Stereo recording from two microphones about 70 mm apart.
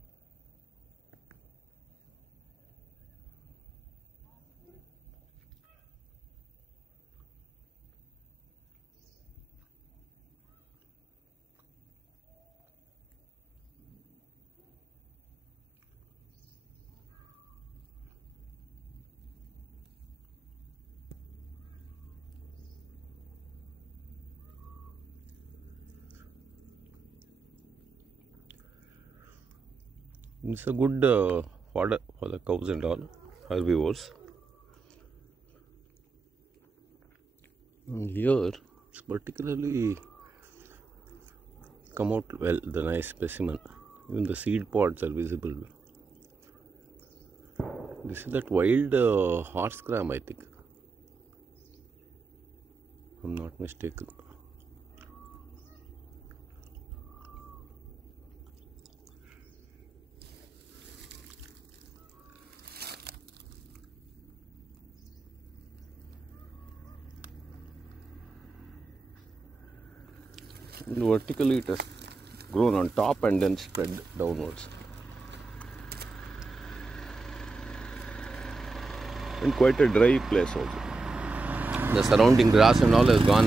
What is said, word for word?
It's a good uh, fodder for the cows and all herbivores. And here it's particularly come out well, the nice specimen. Even the seed pods are visible. This is that wild uh, horse crab, I think. I'm not mistaken. And vertically it has grown on top and then spread downwards. And quite a dry place also. The surrounding grass and all has gone.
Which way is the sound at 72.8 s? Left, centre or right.
Centre.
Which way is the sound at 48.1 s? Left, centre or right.
Right.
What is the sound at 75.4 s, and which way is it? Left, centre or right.
Vehicle, centre.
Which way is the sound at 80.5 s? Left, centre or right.
Centre.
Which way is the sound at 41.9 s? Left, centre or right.
Right.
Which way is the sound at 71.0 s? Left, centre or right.
Centre.